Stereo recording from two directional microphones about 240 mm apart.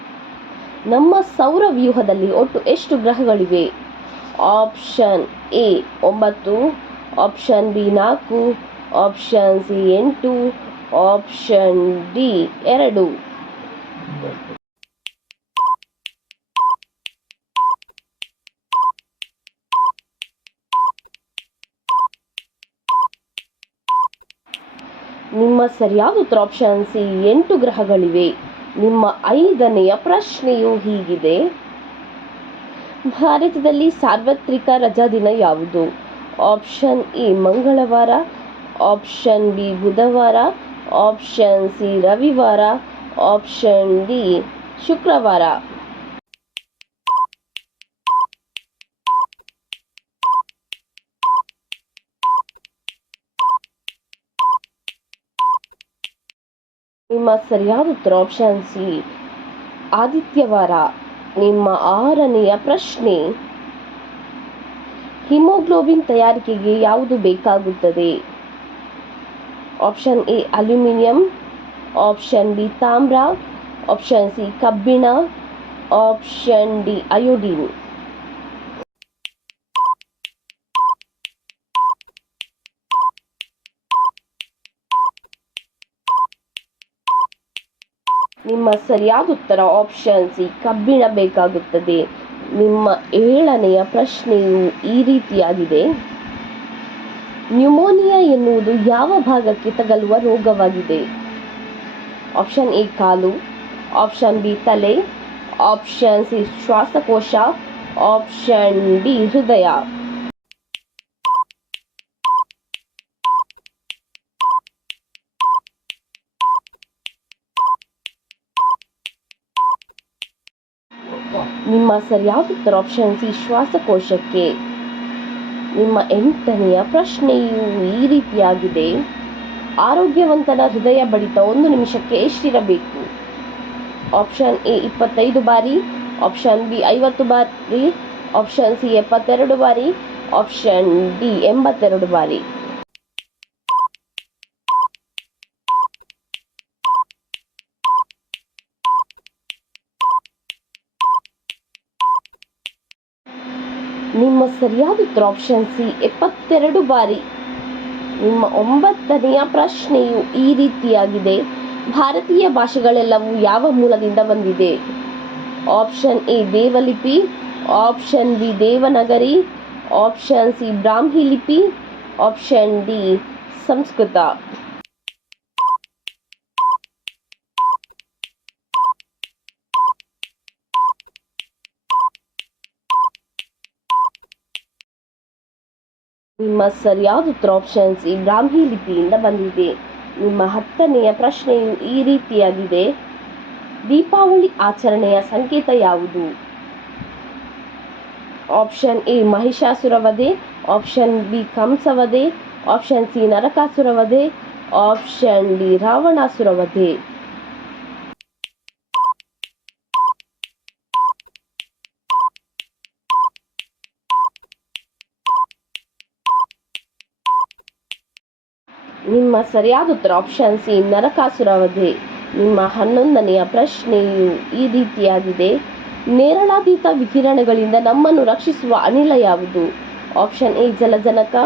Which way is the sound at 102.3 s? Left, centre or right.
Right.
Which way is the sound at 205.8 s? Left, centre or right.
Right.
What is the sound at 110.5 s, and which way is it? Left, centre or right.
Finger snapping, centre.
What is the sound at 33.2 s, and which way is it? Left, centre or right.
A woman's voice, centre.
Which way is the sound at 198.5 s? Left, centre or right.
Right.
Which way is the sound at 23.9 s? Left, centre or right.
Centre.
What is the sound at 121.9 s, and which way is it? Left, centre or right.
Speech, right.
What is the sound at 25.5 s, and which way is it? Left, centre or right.
A woman's voice, right.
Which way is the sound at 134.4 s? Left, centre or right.
Right.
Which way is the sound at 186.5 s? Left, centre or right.
Right.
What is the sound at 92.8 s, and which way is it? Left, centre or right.
Speech, right.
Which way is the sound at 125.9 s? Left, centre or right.
Right.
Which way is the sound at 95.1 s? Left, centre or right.
Right.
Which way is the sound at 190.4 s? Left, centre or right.
Right.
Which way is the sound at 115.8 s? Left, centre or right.
Centre.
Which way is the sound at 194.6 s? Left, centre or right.
Right.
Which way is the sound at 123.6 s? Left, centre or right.
Centre.